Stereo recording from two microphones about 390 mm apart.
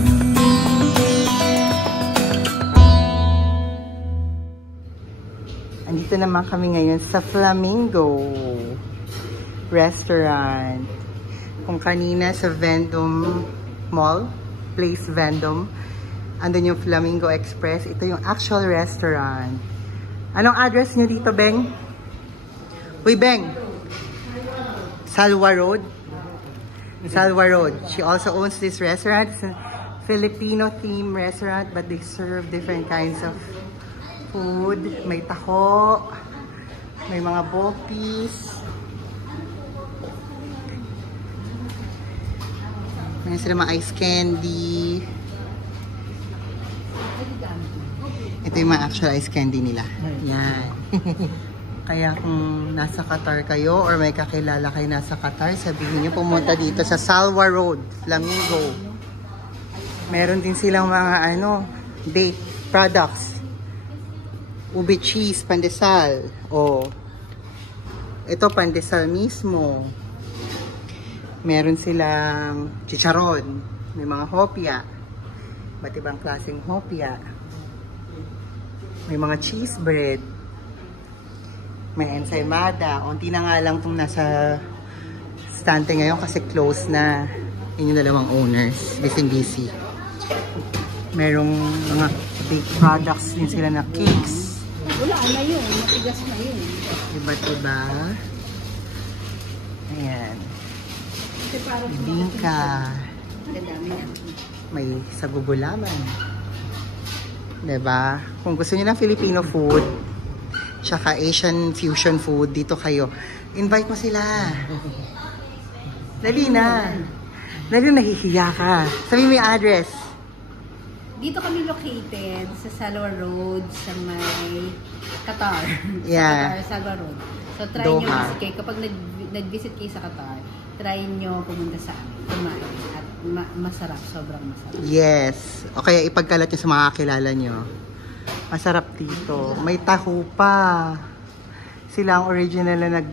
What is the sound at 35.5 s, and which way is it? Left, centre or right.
Speech, left.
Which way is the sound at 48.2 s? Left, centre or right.
Centre.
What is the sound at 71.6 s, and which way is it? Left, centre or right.
Speech, centre.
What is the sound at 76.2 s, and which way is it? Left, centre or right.
Speech, centre.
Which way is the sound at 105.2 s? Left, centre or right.
Left.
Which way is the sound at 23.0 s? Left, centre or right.
Centre.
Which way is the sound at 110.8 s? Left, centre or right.
Centre.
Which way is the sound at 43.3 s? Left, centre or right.
Centre.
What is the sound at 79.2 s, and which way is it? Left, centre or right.
A woman's voice, centre.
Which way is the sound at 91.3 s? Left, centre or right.
Left.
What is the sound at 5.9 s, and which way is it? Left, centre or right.
A woman's voice, centre.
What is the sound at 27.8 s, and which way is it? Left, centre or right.
Speech, centre.